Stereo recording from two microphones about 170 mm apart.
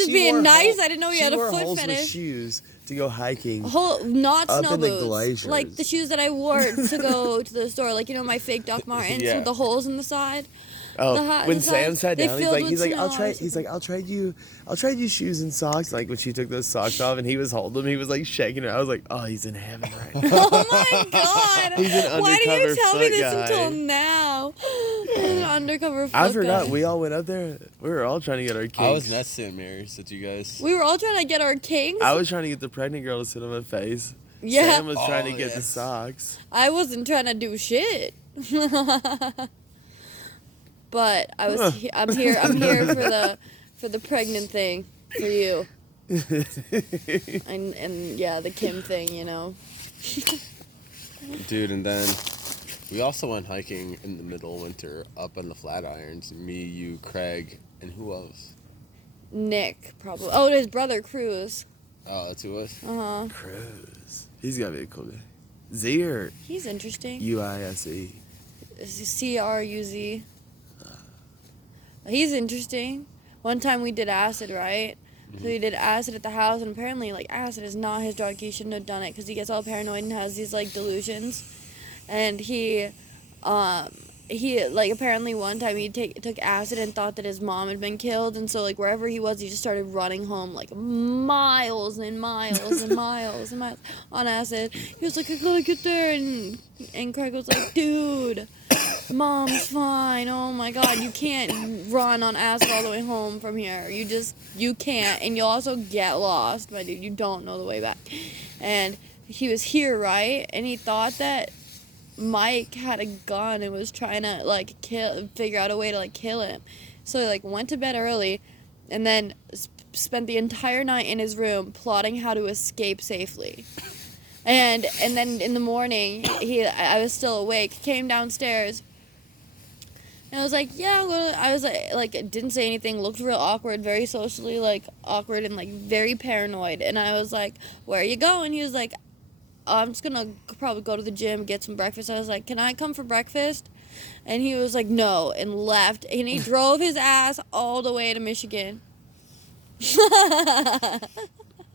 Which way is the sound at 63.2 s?
10° left (ahead or behind).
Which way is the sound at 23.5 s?
45° right (ahead or behind).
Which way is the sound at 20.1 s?
50° left (ahead or behind).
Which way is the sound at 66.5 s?
40° right (ahead or behind).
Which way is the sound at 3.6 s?
40° right (ahead or behind).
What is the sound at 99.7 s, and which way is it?
Speech, 40° right (ahead or behind).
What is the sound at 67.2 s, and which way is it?
Speech, 10° left (ahead or behind).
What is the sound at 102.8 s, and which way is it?
Speech, 40° right (ahead or behind).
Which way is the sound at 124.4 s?
40° right (ahead or behind).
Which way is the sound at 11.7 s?
10° left (ahead or behind).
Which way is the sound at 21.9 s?
45° right (ahead or behind).